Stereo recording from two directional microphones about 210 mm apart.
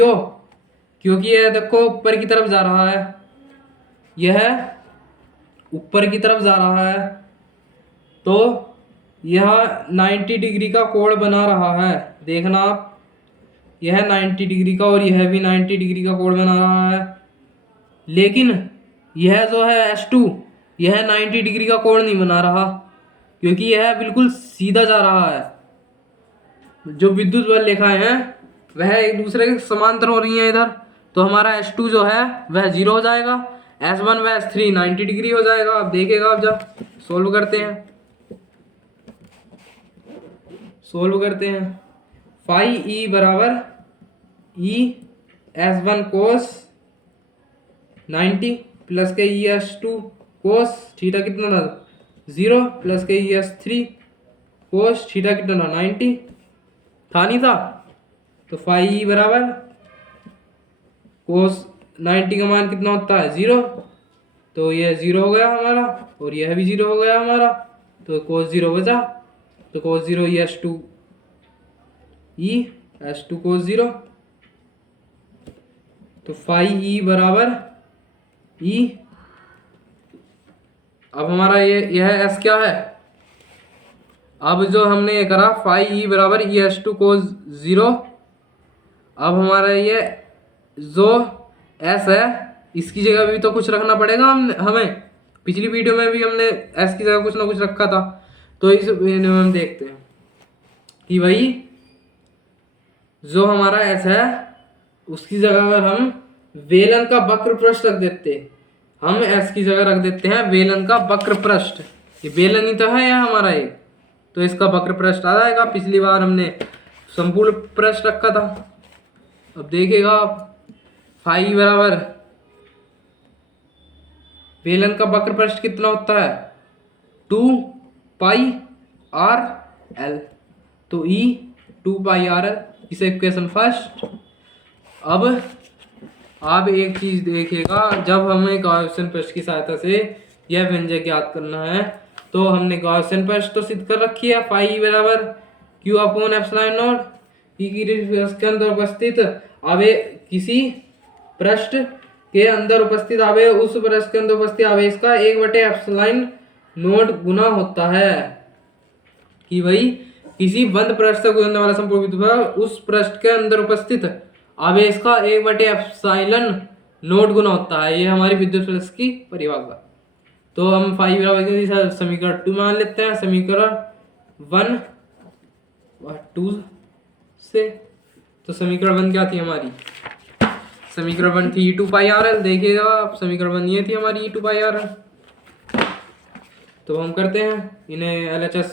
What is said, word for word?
क्यों? क्योंकि यह देखो ऊपर की तरफ जा रहा है, यह ऊपर की तरफ जा रहा है, तो यह नब्बे डिग्री का कोण बना रहा है। देखना आप, यह नब्बे डिग्री का और यह भी नब्बे डिग्री का कोण बना रहा है। लेकिन यह जो है एस टू, यह नब्बे डिग्री का कोण नहीं बना रहा, क्योंकि यह बिल्कुल सीधा जा रहा है। जो विद्युत बल रेखाएं हैं वह एक दूसरे के समांतर हो रही हैं इधर, तो हमारा एस टू जो है वह जीरो हो जाएगा, एस वन व एस थ्री नब्बे डिग्री हो जाएगा। अब देखिएगा, अब जब सोल्व करते हैं सोल्व करते हैं फाई ई बराबर E S one cos ninety plus के E S to cos theta कितना था जीरो प्लस के E S three cos theta कितना था नाइन्टी था नहीं था, तो फाई ई बराबर कोस नाइन्टी का मान कितना होता है जीरो, तो यह जीरो हो गया हमारा और यह भी जीरो हो गया हमारा, तो कोस जीरो बचा, तो cos zero E S to E S to cos zero, तो फाई ई बराबर ई। अब हमारा ये यह एस क्या है, अब जो हमने ये करा फाई ई बराबर E S to cos zero, अब हमारा ये जो एस है इसकी जगह भी तो कुछ रखना पड़ेगा हम हमें पिछली वीडियो में भी हमने एस की जगह कुछ ना कुछ रखा था, तो इस वीडियो में हम देखते हैं कि भाई जो हमारा एस है उसकी जगह अगर हम वेलन का वक्र पृष्ठ रख देते, हम एस की जगह रख देते हैं वेलन का वक्र पृष्ठ, ये वेलन ही तो है यह हमारा एक, तो इसका वक्र पृष्ठ आ जाएगा। पिछली बार हमने संपूर्ण पृष्ठ रखा था। अब देखिएगा फाई बराबर वेलन का वक्र पृष्ठ कितना होता है टू पाई आर एल, तो ई टू पाई आर एल, इसे इक्वेशन फर्स्ट। अब आप एक चीज देखिएगा, जब हमें गॉसियन पृष्ठ की सहायता से यह व्यंजक ज्ञात करना है, तो हमने गॉसियन पृष्ठ तो सिद्ध कर रखी है, फाई बराबर क्यू अपॉन एप्सिलॉन नॉट ई की के अंदर उपस्थित आवे किसी पृष्ठ के अंदर उपस्थित आवे उस पृष्ठ के अंदर उपस्थित आवेश का एक बटे एप्सिलॉन नॉट गुना होता है, कि भाई किसी बंद पृष्ठ से गुजरने वाला संपूर्ण विद्युत बल उस पृष्ठ के अंदर उपस्थित आवेश का एक बटे एप्सिलॉन नॉट गुना होता है। ये हमारी विद्युत बल की परिभाषा। तो हम फाई बराबर समीकरण टू मान लेते हैं, समीकरण वन टू से, तो समीकरण वन क्या थी हमारी, समीकरण वन थी ई टू पाई आर एल। देखिएगा आप, समीकरण वन ये थी हमारी ई टू पाई आर एल। तो हम करते हैं इन्हें एल एच एस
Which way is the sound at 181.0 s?
25° left (ahead or behind).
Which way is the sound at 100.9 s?
25° left (ahead or behind).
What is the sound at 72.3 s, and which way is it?
Speech, 40° left (ahead or behind).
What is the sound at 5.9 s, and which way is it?
A man's voice, 35° left (ahead or behind).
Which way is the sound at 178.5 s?
30° left (ahead or behind).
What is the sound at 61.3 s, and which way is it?
Speech, 40° left (ahead or behind).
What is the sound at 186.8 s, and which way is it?
A man's voice, 30° left (ahead or behind).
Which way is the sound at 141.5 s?
30° left (ahead or behind).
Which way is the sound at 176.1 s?
30° left (ahead or behind).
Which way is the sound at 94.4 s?
20° left (ahead or behind).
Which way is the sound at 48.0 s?
35° left (ahead or behind).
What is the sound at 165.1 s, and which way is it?
A man's voice, 30° left (ahead or behind).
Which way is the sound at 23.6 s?
35° left (ahead or behind).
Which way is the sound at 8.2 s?
30° left (ahead or behind).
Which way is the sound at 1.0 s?
35° left (ahead or behind).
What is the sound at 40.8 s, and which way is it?
Speech, 35° left (ahead or behind).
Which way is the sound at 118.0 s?
25° left (ahead or behind).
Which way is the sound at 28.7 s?
15° left (ahead or behind).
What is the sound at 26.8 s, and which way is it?
Speech, 25° left (ahead or behind).